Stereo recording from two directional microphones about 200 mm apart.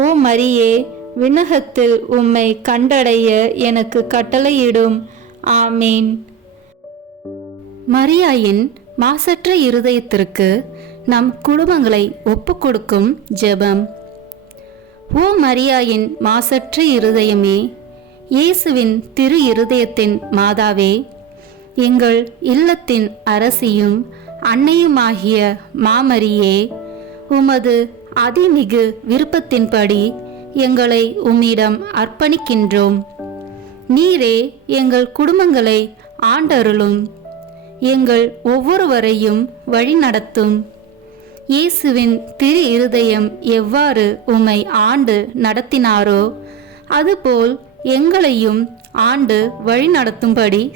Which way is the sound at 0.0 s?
35° right (ahead or behind).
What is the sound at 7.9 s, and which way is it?
A woman's voice, 55° right (ahead or behind).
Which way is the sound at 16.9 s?
55° right (ahead or behind).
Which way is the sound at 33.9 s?
55° right (ahead or behind).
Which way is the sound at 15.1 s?
50° right (ahead or behind).